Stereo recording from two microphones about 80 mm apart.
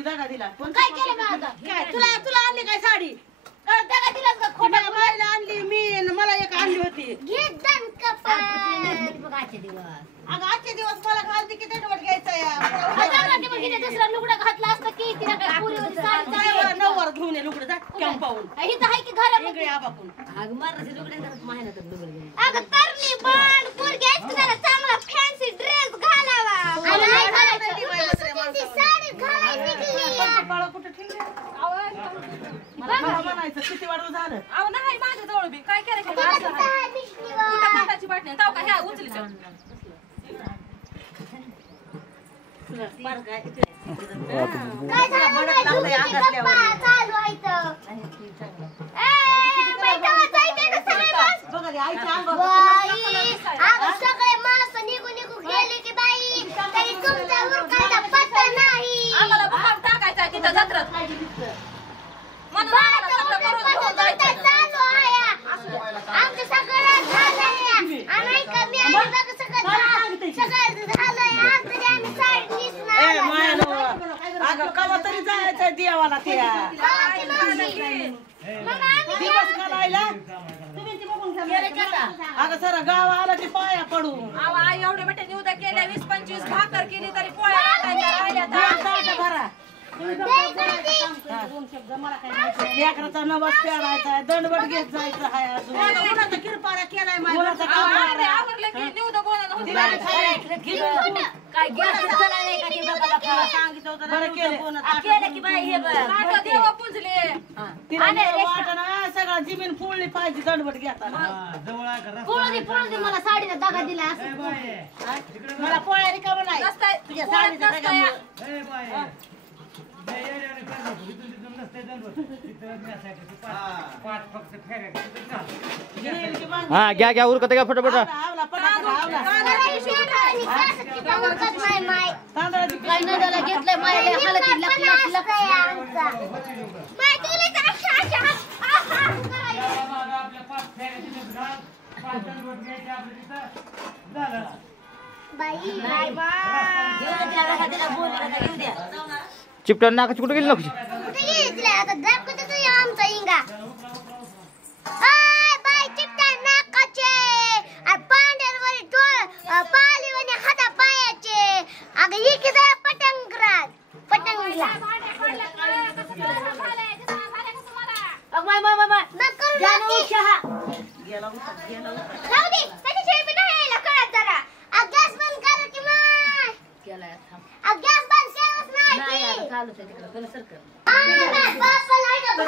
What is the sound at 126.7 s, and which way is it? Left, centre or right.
A man's voice, centre.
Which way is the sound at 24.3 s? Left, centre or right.
Centre.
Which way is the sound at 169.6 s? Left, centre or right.
Right.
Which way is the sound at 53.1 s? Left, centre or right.
Centre.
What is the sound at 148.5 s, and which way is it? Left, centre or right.
A woman's voice, right.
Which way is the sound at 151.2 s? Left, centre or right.
Centre.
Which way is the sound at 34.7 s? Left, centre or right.
Right.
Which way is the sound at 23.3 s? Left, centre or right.
Right.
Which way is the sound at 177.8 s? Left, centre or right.
Centre.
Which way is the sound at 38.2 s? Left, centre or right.
Right.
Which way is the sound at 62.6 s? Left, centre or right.
Right.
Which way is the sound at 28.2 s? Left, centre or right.
Right.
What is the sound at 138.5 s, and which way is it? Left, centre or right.
Music, centre.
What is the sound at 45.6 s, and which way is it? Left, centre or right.
Children playing, left.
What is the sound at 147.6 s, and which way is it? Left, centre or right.
Speech, right.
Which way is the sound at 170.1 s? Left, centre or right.
Right.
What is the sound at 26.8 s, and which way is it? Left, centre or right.
Cat, right.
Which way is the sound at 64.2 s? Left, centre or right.
Centre.